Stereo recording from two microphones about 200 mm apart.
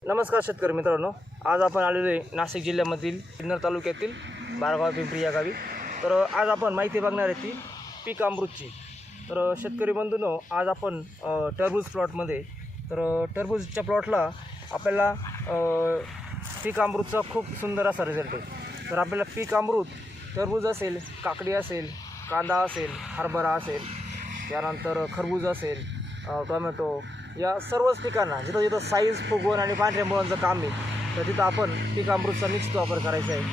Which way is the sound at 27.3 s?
15° right (ahead or behind).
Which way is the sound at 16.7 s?
10° right (ahead or behind).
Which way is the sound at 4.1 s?
60° right (ahead or behind).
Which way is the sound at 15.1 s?
15° left (ahead or behind).